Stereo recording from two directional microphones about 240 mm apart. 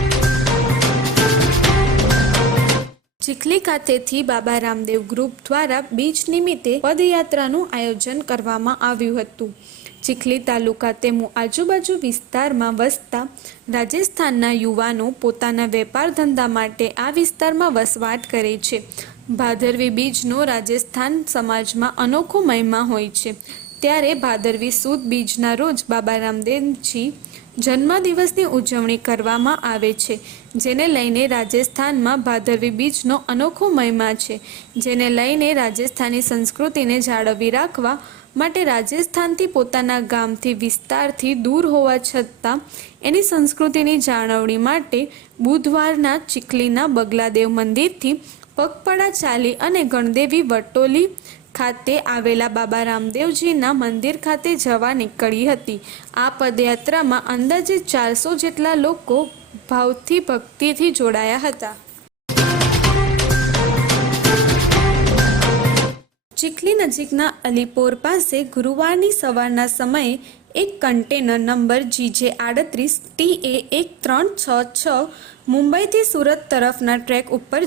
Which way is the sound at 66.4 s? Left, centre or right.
Right.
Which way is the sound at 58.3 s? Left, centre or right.
Right.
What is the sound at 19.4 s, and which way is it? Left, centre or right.
A woman's voice, right.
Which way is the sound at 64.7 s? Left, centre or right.
Centre.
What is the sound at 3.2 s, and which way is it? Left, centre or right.
A woman's voice, right.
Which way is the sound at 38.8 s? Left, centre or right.
Right.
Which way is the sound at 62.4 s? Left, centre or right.
Centre.